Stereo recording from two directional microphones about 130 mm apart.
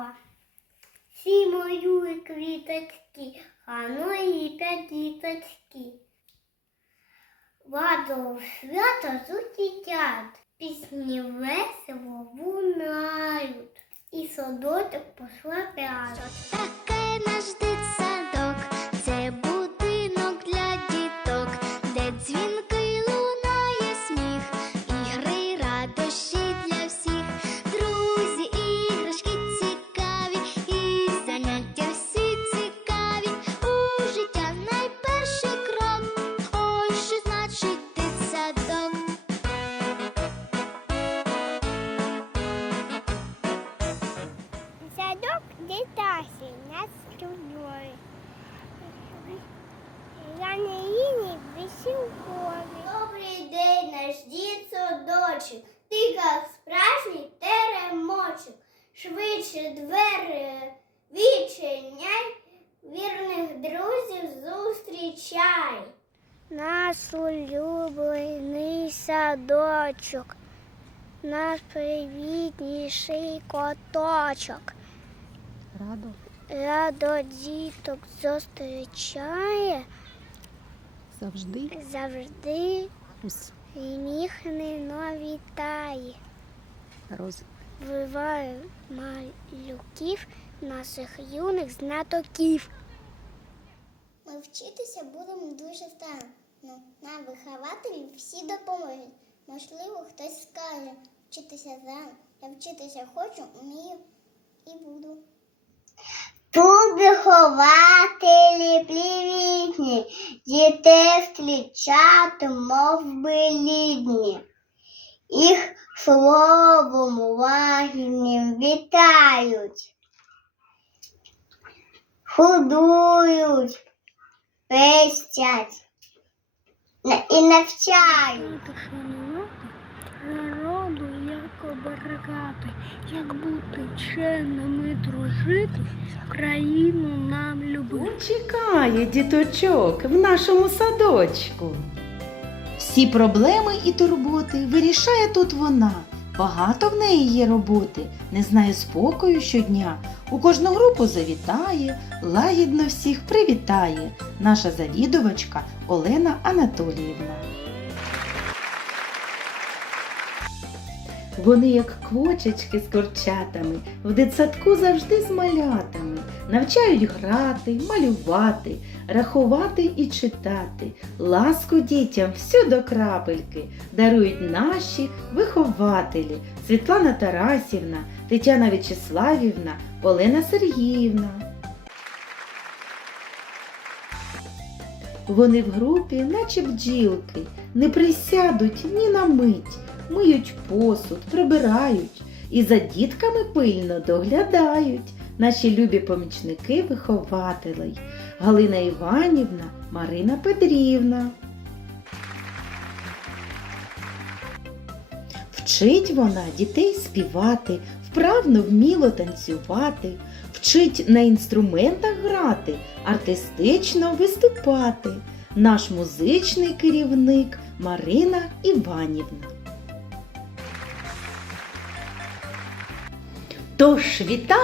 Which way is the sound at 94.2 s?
35° right (ahead or behind).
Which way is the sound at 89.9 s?
5° right (ahead or behind).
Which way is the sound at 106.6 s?
20° right (ahead or behind).